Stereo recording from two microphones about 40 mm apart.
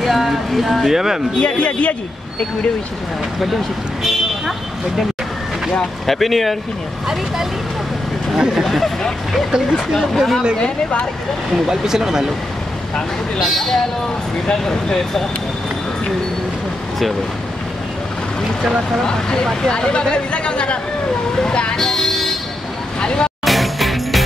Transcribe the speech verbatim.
दिया मैम, दिया दिया दिया जी एक वीडियो विश बर्थडे विश हां बर्थडे या हैप्पी न्यू ईयर। अभी कल ही कल किसने नहीं लगे मैंने बाहर मोबाइल पीछे लो ना भाई लोग सामने को दिला चलो मीठा कर लेता चलो चला चला आगे आगे वीजा काम कर रहा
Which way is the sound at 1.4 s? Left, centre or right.
Left.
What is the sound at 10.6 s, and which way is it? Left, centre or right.
Speech, left.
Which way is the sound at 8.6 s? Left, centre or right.
Centre.